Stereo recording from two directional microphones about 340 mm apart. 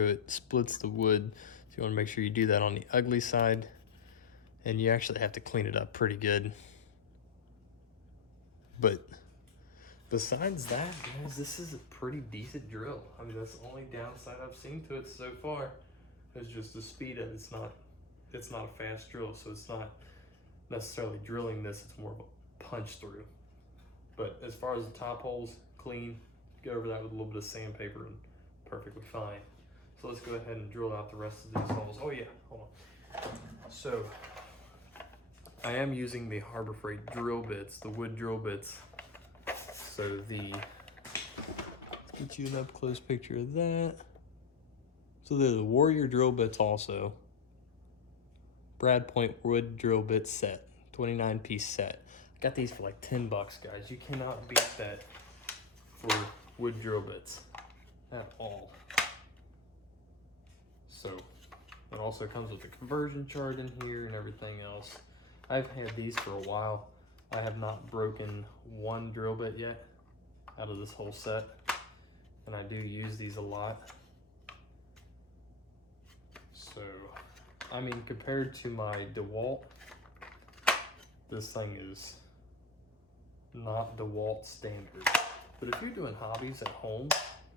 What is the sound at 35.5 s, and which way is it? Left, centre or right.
Speech, centre.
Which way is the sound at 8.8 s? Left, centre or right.
Left.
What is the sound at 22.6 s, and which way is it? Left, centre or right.
Speech, centre.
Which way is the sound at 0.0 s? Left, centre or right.
Left.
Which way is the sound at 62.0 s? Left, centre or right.
Centre.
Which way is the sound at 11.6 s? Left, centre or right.
Centre.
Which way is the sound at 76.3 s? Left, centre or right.
Centre.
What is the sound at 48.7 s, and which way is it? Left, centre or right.
Speech, left.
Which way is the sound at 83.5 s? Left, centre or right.
Centre.